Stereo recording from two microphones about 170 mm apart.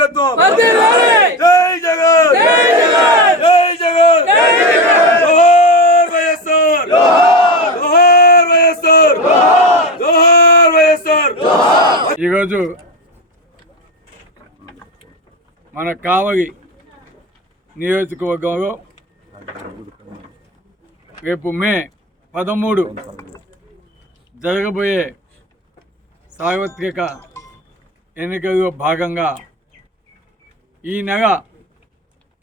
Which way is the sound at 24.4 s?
5° right (ahead or behind).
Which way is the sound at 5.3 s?
45° left (ahead or behind).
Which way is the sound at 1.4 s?
20° left (ahead or behind).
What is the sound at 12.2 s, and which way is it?
Speech, 5° right (ahead or behind).